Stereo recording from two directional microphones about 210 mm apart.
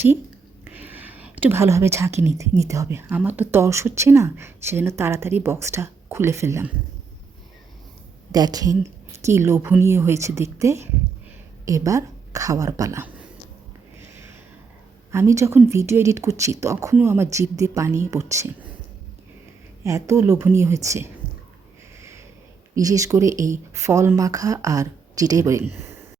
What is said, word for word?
একটু ভালোভাবে ঝাঁকিয়ে নিতে নিতে হবে। আমার তো তর্স হচ্ছে না, সেজন্য তাড়াতাড়ি বক্সটা খুলে ফেললাম। দেখেন কি লোভনীয় হয়েছে দেখতে। এবার খাওয়ার পালা। আমি যখন ভিডিও এডিট করছি তখনও আমার জিভ দিয়ে পানি পড়ছে, এত লোভনীয় হয়েছে। বিশেষ করে এই ফল মাখা আর যেটাই বলেন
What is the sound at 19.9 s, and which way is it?
Speech, 15° right (ahead or behind).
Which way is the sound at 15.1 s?
15° right (ahead or behind).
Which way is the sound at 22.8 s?
15° right (ahead or behind).